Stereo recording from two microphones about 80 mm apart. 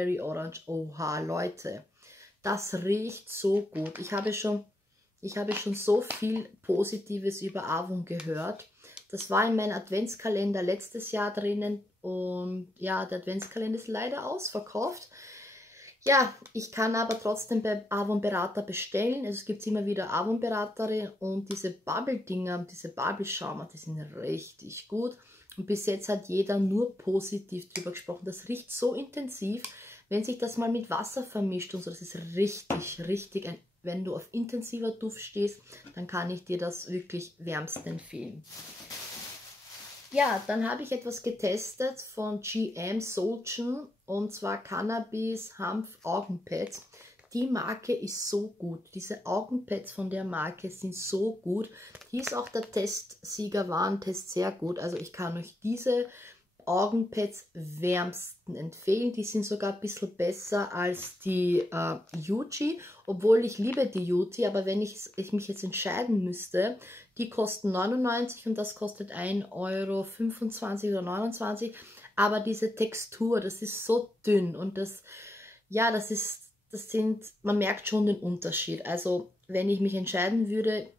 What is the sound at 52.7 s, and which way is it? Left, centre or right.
Speech, right.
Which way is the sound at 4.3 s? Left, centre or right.
Right.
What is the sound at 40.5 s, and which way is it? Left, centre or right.
Speech, centre.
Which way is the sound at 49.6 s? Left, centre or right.
Right.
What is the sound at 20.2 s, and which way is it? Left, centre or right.
Speech, right.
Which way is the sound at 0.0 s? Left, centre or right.
Right.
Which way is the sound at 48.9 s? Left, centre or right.
Right.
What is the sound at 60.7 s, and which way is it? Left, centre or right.
Speech, right.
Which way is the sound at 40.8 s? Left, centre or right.
Right.